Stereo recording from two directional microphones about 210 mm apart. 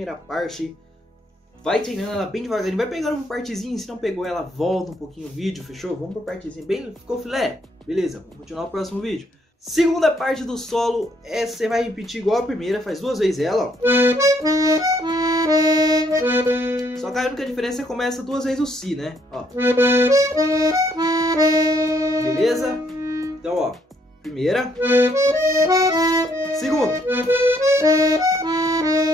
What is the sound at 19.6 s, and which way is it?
Accordion, 10° right (ahead or behind).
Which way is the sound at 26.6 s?
Centre (ahead or behind).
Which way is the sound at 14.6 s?
15° right (ahead or behind).